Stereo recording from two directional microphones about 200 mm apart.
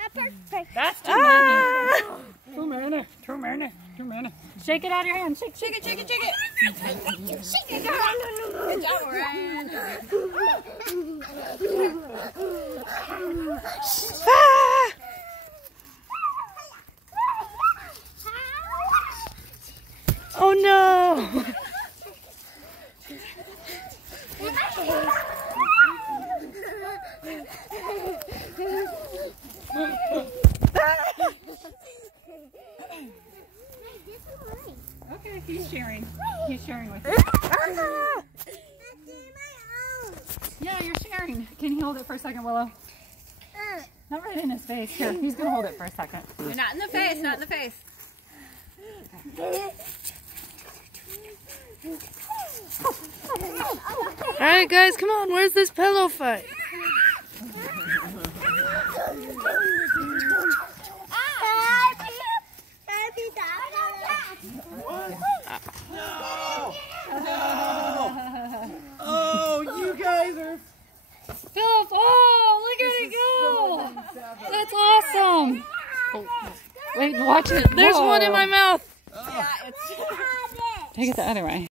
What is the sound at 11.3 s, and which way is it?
Speech, 35° left (ahead or behind).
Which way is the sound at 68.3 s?
40° right (ahead or behind).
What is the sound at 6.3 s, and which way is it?
Speech, 55° right (ahead or behind).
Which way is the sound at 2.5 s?
30° right (ahead or behind).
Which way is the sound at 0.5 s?
5° right (ahead or behind).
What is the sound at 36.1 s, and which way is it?
Dog, 10° right (ahead or behind).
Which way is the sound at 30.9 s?
35° right (ahead or behind).